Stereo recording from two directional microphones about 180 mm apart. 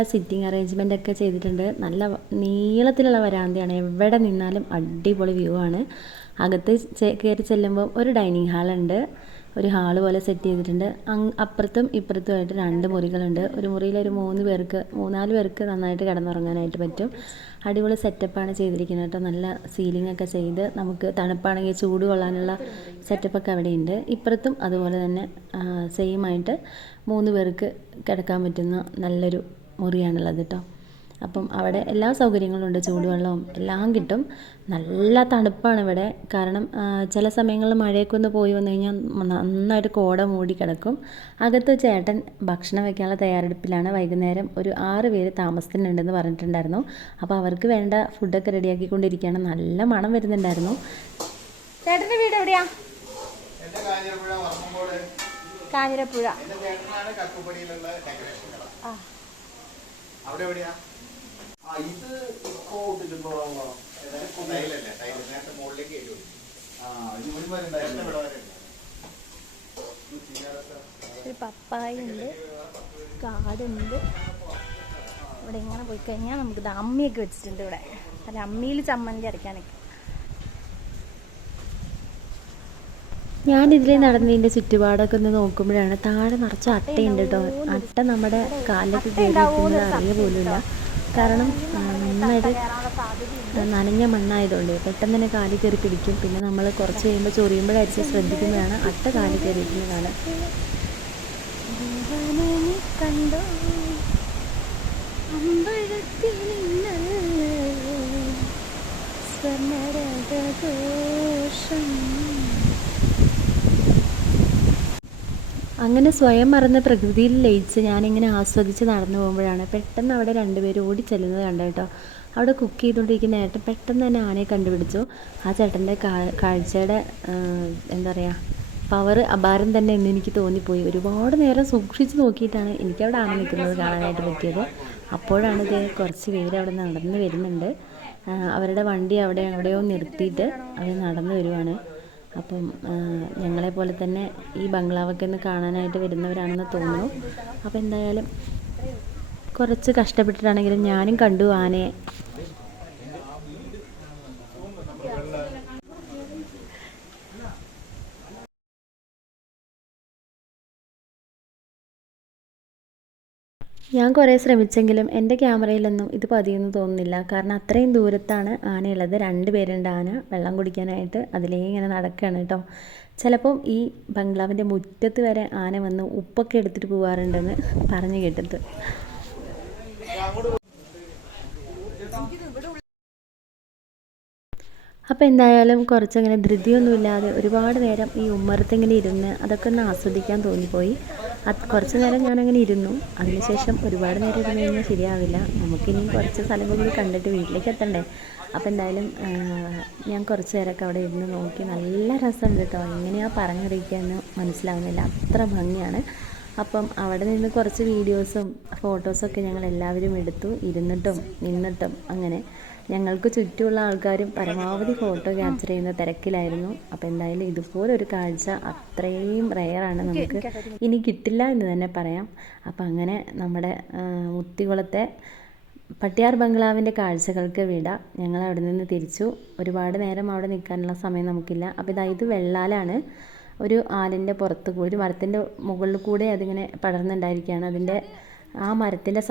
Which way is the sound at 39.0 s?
25° right (ahead or behind).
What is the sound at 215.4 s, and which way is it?
A woman's voice, 25° right (ahead or behind).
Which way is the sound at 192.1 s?
40° right (ahead or behind).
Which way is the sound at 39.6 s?
35° right (ahead or behind).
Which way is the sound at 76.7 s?
20° left (ahead or behind).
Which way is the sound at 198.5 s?
25° right (ahead or behind).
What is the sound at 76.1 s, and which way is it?
Speech, 35° left (ahead or behind).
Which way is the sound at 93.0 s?
5° right (ahead or behind).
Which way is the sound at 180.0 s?
Centre (ahead or behind).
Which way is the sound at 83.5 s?
40° right (ahead or behind).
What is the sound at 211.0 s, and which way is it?
Speech, 20° right (ahead or behind).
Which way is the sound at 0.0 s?
35° right (ahead or behind).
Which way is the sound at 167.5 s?
35° right (ahead or behind).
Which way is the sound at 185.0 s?
40° right (ahead or behind).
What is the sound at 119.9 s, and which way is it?
Speech, 35° right (ahead or behind).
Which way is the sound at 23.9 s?
30° right (ahead or behind).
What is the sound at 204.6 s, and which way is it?
Speech, 25° right (ahead or behind).